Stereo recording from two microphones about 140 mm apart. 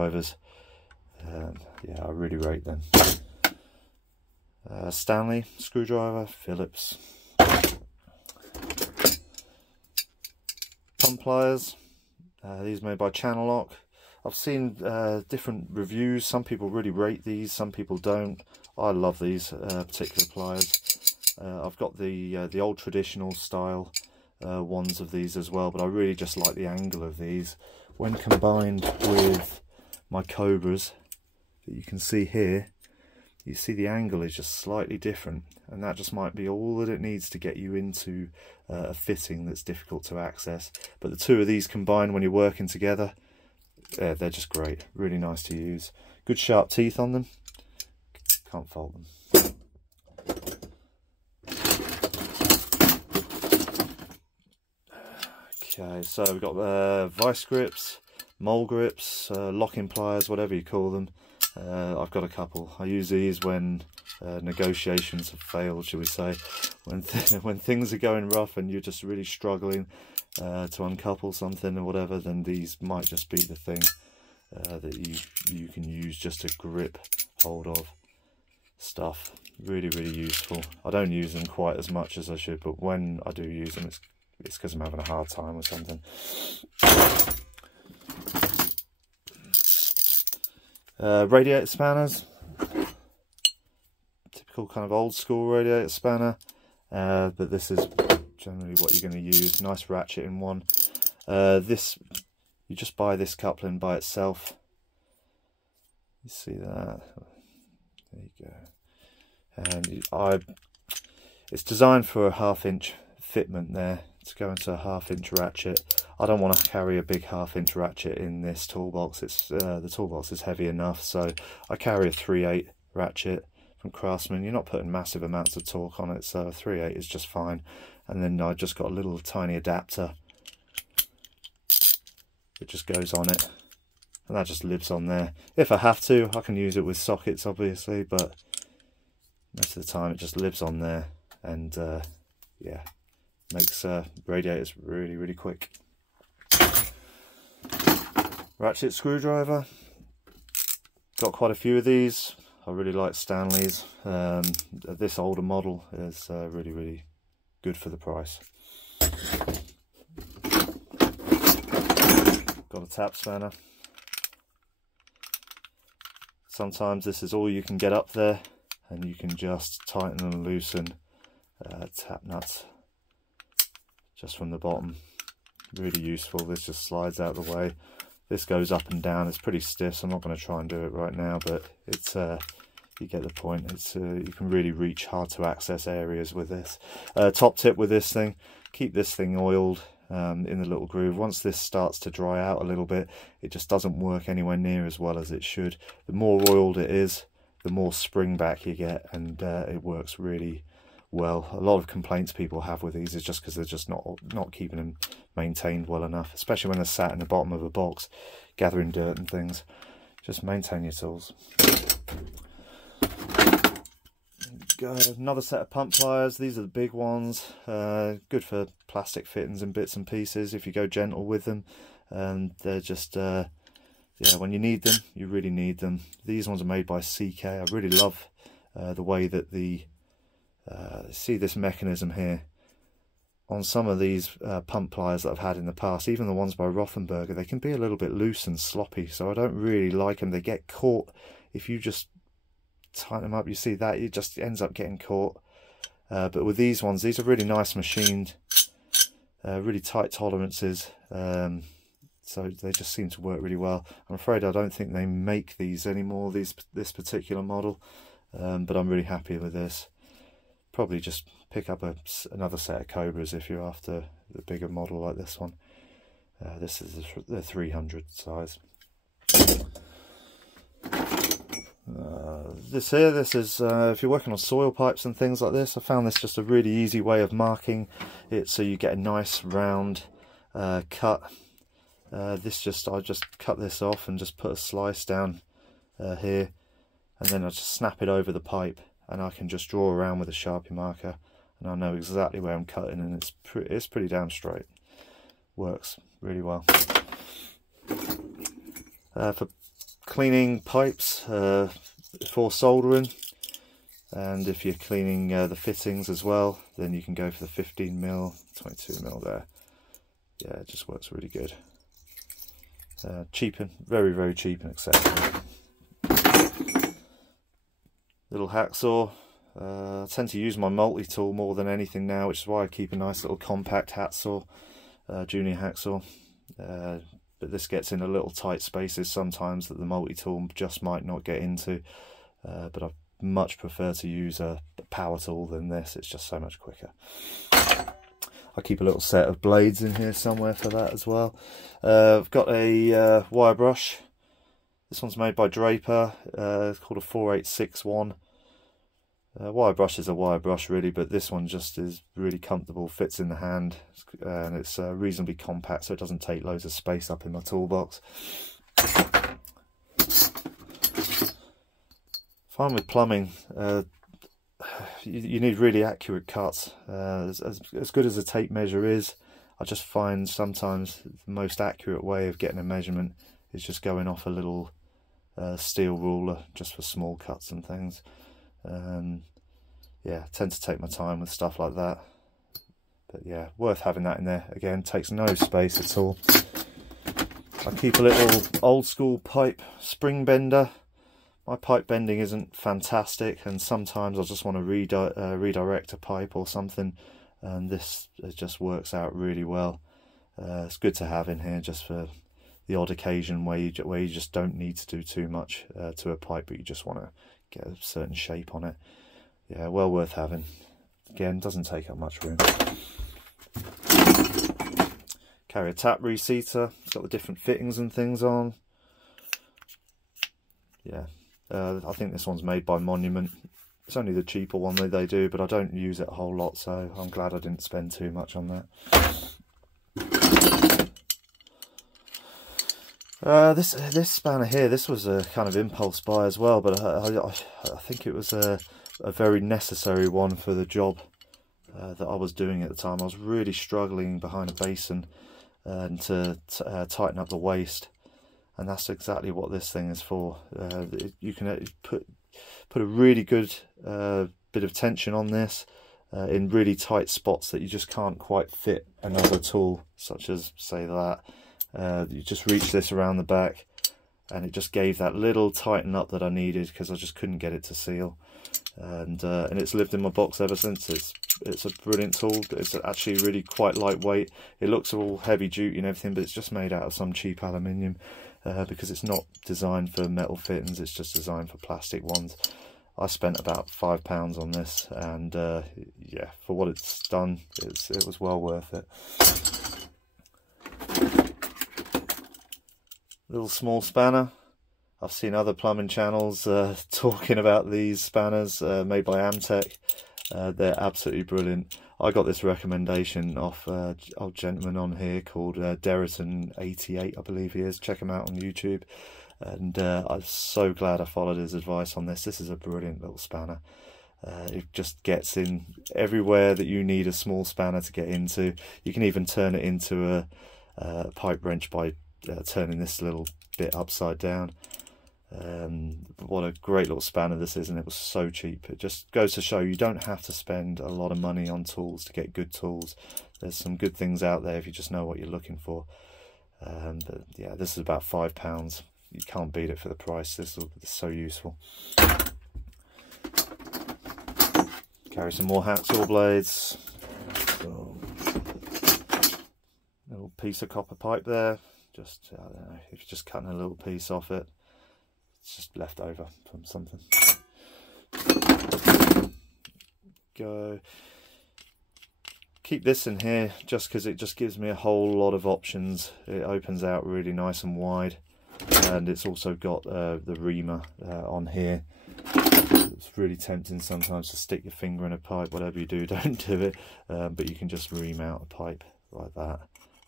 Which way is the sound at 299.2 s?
5° left (ahead or behind).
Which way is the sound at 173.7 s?
5° left (ahead or behind).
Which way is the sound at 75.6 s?
5° right (ahead or behind).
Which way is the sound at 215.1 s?
15° left (ahead or behind).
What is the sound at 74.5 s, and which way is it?
Speech, 5° right (ahead or behind).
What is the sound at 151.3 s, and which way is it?
Speech, 5° left (ahead or behind).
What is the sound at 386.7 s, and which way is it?
Keys jangling, 55° right (ahead or behind).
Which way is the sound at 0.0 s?
5° left (ahead or behind).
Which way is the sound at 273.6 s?
20° right (ahead or behind).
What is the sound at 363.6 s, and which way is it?
Speech, 20° right (ahead or behind).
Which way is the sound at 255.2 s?
5° right (ahead or behind).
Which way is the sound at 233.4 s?
Centre (ahead or behind).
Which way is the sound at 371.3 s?
Centre (ahead or behind).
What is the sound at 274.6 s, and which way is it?
Speech, 15° left (ahead or behind).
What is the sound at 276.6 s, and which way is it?
Speech, 5° right (ahead or behind).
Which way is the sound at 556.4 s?
35° right (ahead or behind).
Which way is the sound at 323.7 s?
10° left (ahead or behind).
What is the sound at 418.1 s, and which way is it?
Speech, 15° left (ahead or behind).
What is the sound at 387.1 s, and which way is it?
Keys jangling, 35° right (ahead or behind).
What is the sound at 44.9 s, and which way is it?
Speech, 20° right (ahead or behind).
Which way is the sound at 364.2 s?
5° left (ahead or behind).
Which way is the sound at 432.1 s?
15° left (ahead or behind).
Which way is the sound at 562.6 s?
Centre (ahead or behind).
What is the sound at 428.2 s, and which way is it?
Speech, 35° right (ahead or behind).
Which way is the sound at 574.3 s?
10° right (ahead or behind).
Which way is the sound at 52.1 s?
15° right (ahead or behind).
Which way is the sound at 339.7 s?
50° left (ahead or behind).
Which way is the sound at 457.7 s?
15° right (ahead or behind).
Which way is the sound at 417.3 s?
15° right (ahead or behind).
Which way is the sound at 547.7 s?
30° right (ahead or behind).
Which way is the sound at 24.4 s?
Centre (ahead or behind).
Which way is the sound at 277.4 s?
15° left (ahead or behind).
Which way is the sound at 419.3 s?
5° right (ahead or behind).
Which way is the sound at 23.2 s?
10° right (ahead or behind).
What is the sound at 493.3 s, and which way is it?
Speech, centre (ahead or behind).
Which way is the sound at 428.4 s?
50° right (ahead or behind).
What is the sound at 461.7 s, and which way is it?
Speech, 10° right (ahead or behind).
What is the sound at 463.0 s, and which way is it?
Speech, 5° left (ahead or behind).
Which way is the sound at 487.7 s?
5° right (ahead or behind).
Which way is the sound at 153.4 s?
20° right (ahead or behind).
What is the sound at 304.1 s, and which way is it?
Speech, centre (ahead or behind).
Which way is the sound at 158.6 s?
30° right (ahead or behind).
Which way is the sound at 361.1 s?
45° right (ahead or behind).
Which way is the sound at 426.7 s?
15° left (ahead or behind).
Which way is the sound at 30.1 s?
5° right (ahead or behind).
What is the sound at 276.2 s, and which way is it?
Speech, 10° left (ahead or behind).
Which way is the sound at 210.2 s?
15° right (ahead or behind).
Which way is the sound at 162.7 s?
15° left (ahead or behind).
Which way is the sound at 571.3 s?
25° right (ahead or behind).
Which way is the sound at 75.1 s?
15° left (ahead or behind).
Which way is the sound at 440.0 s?
25° right (ahead or behind).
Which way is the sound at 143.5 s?
Centre (ahead or behind).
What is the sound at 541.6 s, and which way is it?
Speech, 35° right (ahead or behind).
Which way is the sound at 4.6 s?
Centre (ahead or behind).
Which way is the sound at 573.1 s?
75° right (ahead or behind).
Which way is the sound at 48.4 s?
15° right (ahead or behind).